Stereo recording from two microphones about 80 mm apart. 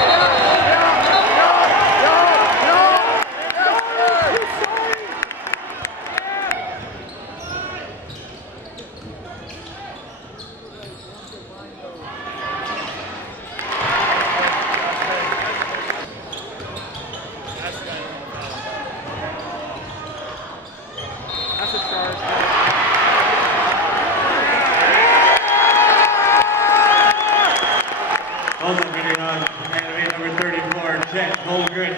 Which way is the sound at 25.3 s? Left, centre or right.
Left.